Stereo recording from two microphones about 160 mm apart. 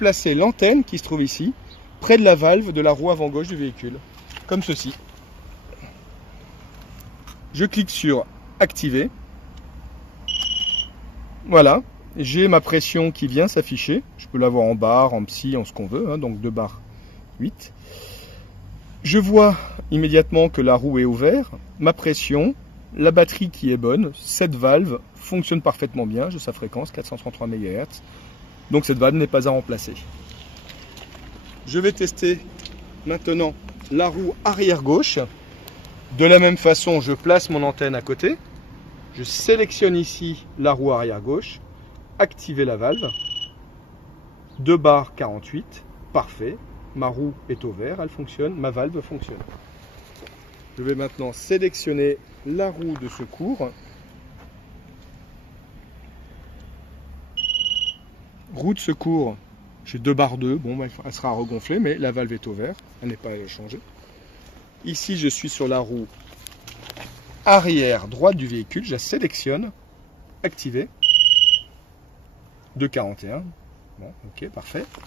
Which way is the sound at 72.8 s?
65° left (ahead or behind).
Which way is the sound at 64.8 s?
60° left (ahead or behind).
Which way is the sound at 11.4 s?
55° left (ahead or behind).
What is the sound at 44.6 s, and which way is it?
Speech, 50° left (ahead or behind).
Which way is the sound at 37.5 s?
35° left (ahead or behind).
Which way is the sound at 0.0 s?
65° left (ahead or behind).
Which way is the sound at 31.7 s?
50° left (ahead or behind).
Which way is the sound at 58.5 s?
65° left (ahead or behind).